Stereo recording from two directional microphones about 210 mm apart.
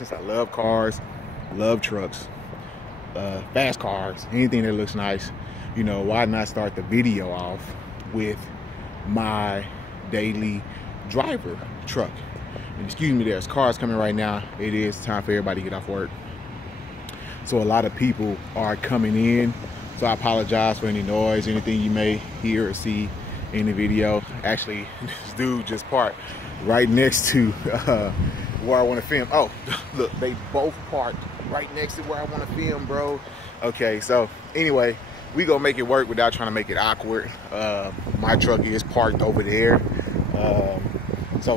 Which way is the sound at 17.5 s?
10° left (ahead or behind).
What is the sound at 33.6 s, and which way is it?
Speech, 10° left (ahead or behind).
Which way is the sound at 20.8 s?
5° left (ahead or behind).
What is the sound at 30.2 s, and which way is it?
Speech, 15° right (ahead or behind).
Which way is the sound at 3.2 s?
10° left (ahead or behind).